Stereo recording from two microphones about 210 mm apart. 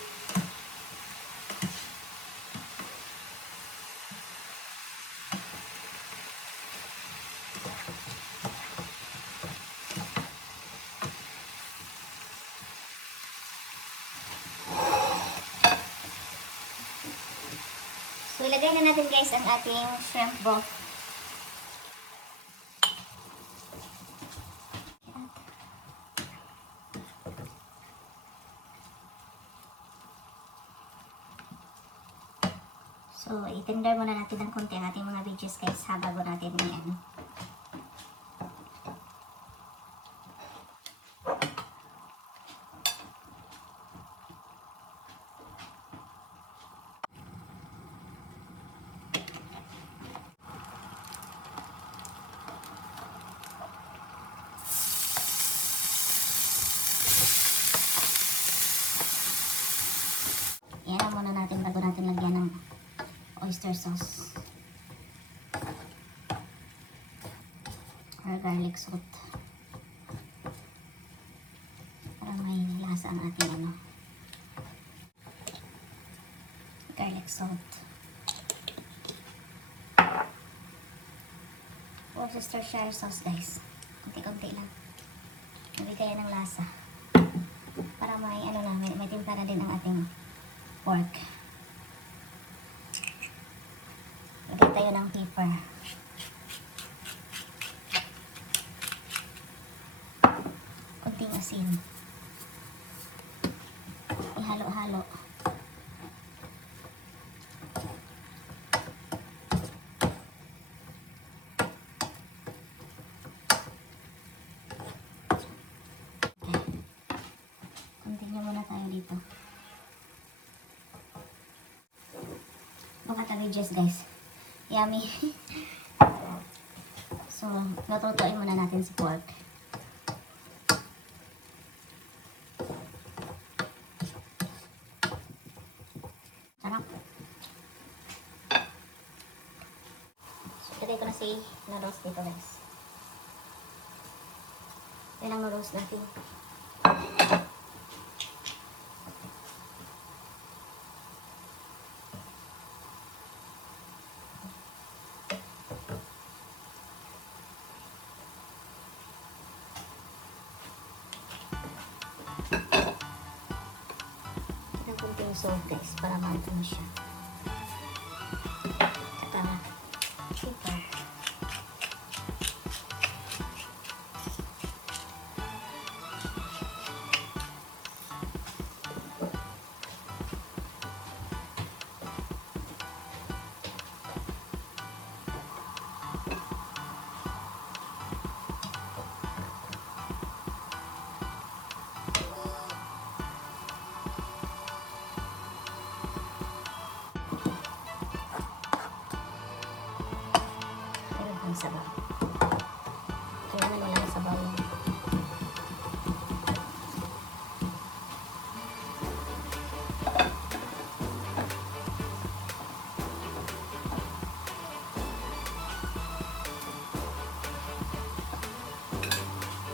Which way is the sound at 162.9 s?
Centre (ahead or behind).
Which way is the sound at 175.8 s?
Centre (ahead or behind).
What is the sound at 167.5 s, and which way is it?
Music, centre (ahead or behind).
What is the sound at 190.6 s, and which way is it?
Music, centre (ahead or behind).